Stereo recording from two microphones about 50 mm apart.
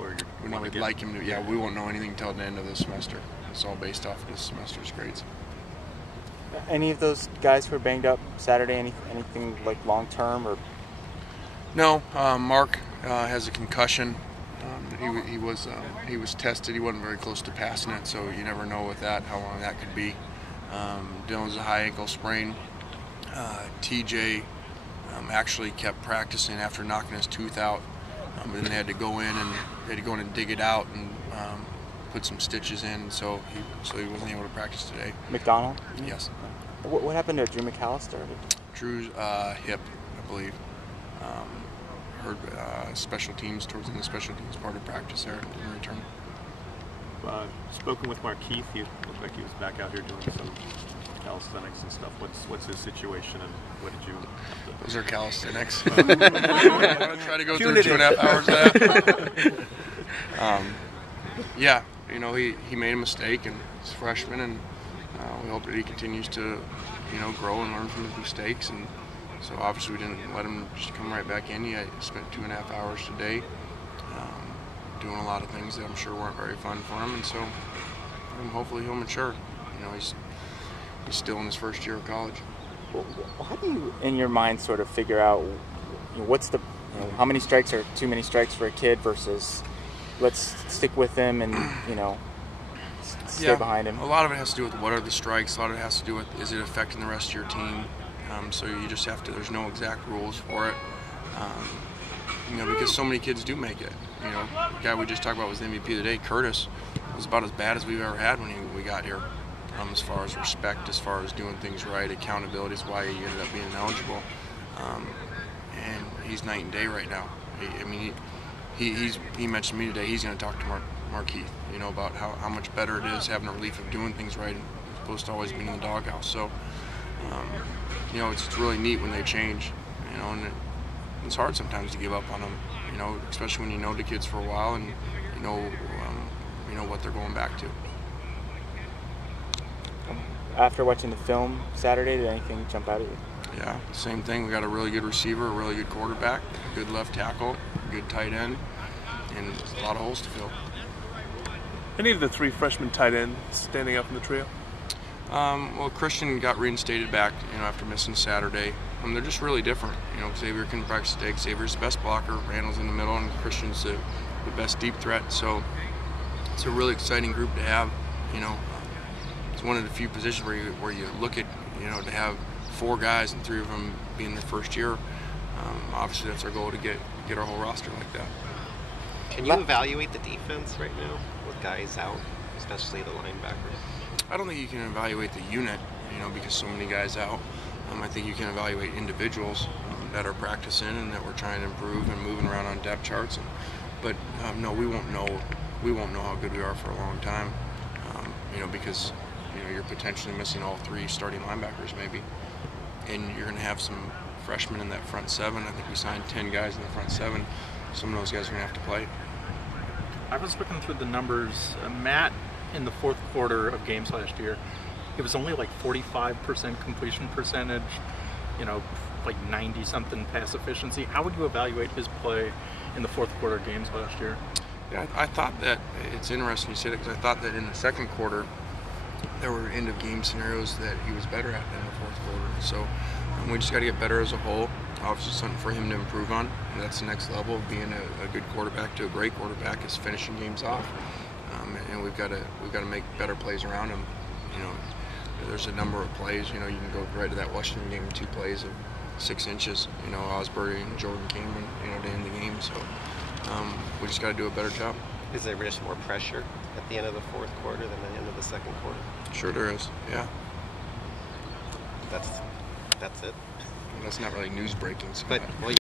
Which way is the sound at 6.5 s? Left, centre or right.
Right.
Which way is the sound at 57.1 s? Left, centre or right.
Centre.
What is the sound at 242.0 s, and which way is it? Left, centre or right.
Speech, centre.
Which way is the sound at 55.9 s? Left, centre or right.
Centre.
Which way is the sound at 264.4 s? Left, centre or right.
Centre.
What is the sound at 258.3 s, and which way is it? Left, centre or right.
Speech, left.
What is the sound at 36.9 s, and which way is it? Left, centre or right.
Speech, right.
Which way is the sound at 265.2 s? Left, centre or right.
Left.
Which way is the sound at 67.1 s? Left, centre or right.
Right.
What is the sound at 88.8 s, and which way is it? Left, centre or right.
Speech, right.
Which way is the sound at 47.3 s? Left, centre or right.
Right.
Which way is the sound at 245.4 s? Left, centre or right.
Centre.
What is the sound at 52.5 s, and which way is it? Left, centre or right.
Speech, right.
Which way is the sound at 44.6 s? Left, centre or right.
Centre.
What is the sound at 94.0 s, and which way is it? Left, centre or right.
Speech, centre.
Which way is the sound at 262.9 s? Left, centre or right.
Left.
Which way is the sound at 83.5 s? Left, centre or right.
Right.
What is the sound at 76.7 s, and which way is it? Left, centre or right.
Speech, right.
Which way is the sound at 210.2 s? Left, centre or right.
Right.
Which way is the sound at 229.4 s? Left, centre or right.
Centre.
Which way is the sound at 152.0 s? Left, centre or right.
Left.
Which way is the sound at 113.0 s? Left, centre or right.
Right.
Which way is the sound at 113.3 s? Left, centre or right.
Right.